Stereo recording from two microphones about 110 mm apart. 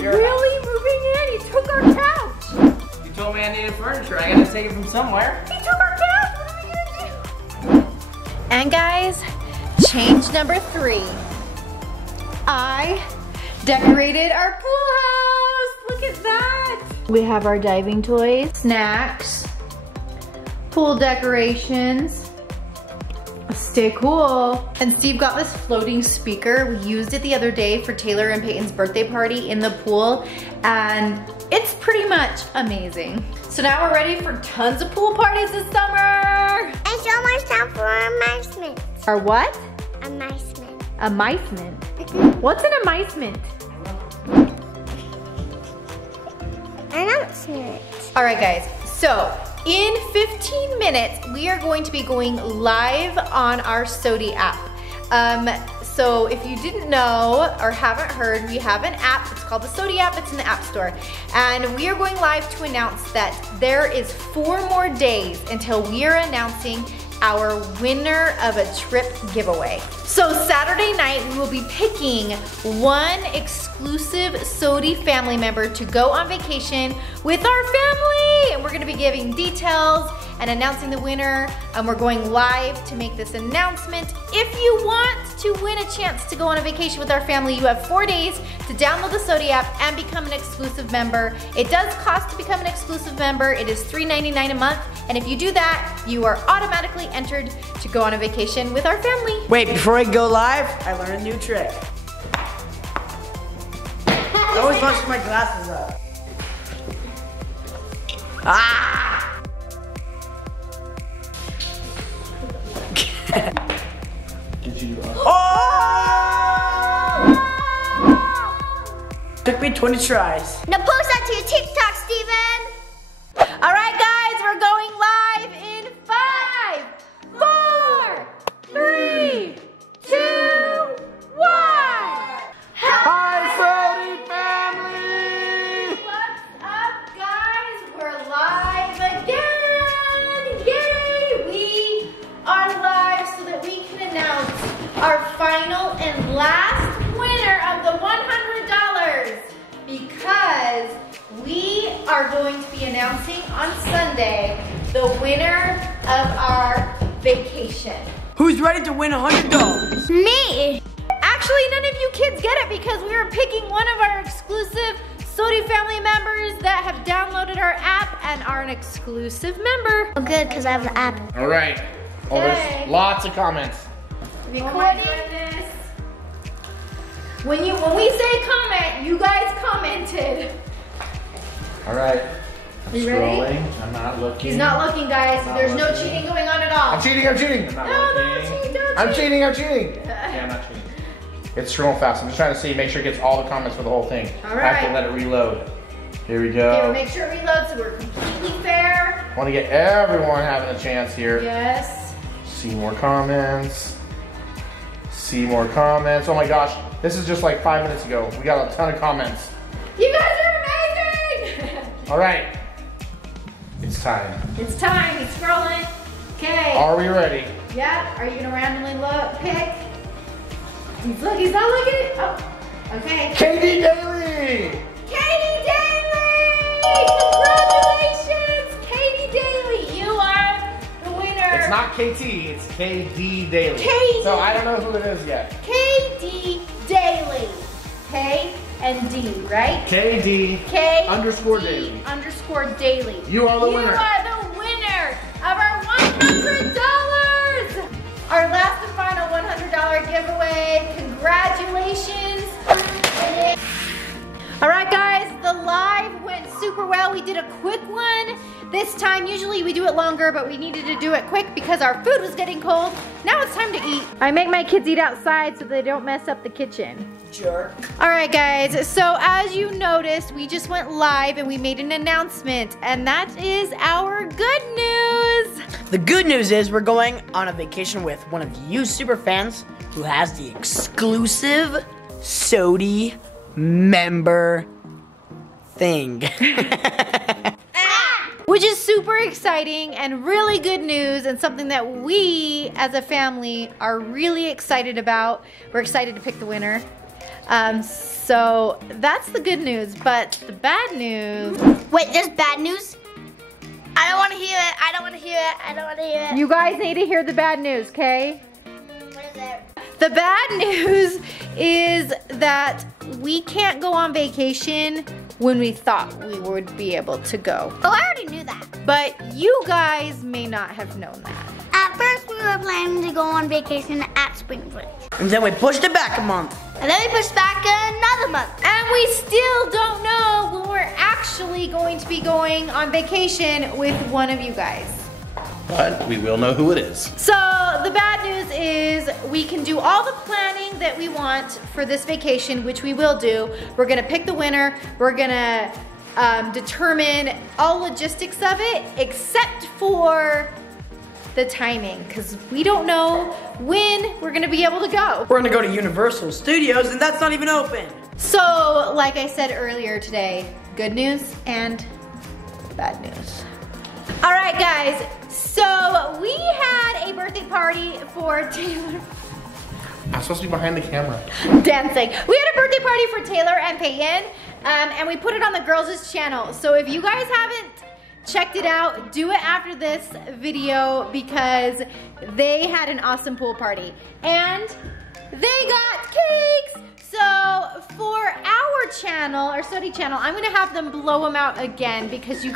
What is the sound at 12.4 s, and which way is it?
Speech, 15° right (ahead or behind).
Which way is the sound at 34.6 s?
15° left (ahead or behind).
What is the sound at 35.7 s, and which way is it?
Speech, centre (ahead or behind).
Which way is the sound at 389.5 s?
15° left (ahead or behind).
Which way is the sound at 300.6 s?
5° right (ahead or behind).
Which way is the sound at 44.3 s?
Centre (ahead or behind).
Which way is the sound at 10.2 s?
15° right (ahead or behind).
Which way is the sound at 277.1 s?
Centre (ahead or behind).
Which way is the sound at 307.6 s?
15° right (ahead or behind).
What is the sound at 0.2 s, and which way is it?
Music, 20° right (ahead or behind).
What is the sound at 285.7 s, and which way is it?
Speech, centre (ahead or behind).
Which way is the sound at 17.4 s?
Centre (ahead or behind).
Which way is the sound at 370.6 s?
15° right (ahead or behind).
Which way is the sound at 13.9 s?
15° left (ahead or behind).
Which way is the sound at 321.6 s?
Centre (ahead or behind).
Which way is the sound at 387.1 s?
Centre (ahead or behind).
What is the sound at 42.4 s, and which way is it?
A woman's voice, 15° right (ahead or behind).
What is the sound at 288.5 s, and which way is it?
A woman's voice, centre (ahead or behind).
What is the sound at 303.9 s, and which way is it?
A woman's voice, centre (ahead or behind).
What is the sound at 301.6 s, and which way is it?
A woman's voice, 5° left (ahead or behind).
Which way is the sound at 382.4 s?
15° left (ahead or behind).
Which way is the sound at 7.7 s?
Centre (ahead or behind).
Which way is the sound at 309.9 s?
5° right (ahead or behind).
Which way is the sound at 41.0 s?
10° right (ahead or behind).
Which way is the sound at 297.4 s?
5° right (ahead or behind).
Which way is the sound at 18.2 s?
15° right (ahead or behind).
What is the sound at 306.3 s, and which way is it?
A woman's voice, 10° left (ahead or behind).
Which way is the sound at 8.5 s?
5° right (ahead or behind).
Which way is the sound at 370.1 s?
5° right (ahead or behind).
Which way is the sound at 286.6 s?
Centre (ahead or behind).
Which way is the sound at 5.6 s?
15° right (ahead or behind).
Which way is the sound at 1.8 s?
5° left (ahead or behind).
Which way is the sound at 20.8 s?
15° right (ahead or behind).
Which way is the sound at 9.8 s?
10° right (ahead or behind).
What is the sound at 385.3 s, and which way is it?
A woman's voice, 15° right (ahead or behind).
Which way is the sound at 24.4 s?
15° right (ahead or behind).